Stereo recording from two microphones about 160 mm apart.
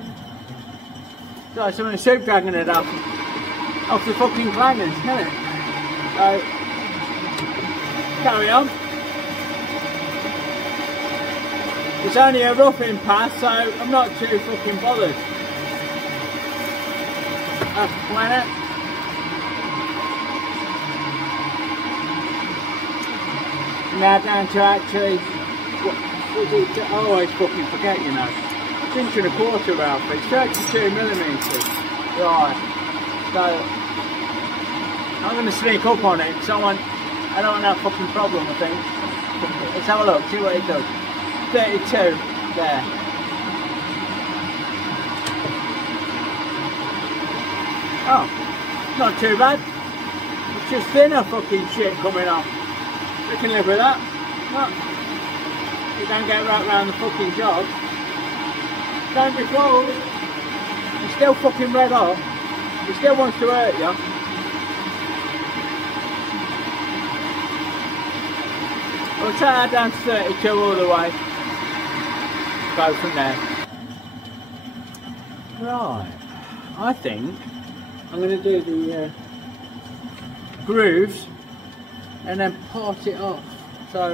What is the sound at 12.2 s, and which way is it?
Speech, 20° right (ahead or behind).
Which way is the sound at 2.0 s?
15° right (ahead or behind).